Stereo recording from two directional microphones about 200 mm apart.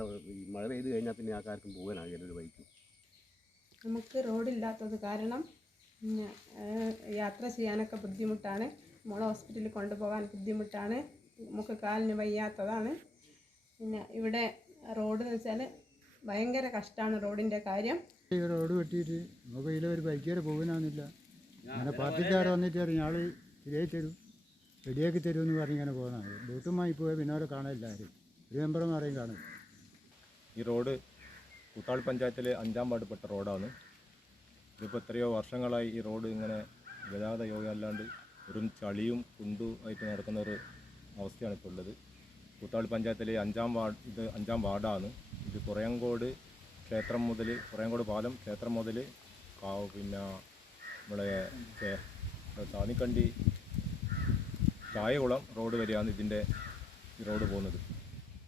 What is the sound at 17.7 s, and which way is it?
Speech, 25° right (ahead or behind).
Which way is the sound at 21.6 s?
55° left (ahead or behind).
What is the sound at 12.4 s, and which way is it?
Speech, 5° right (ahead or behind).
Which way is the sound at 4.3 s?
15° right (ahead or behind).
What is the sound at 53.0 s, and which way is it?
Speech, 5° left (ahead or behind).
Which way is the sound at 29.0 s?
5° right (ahead or behind).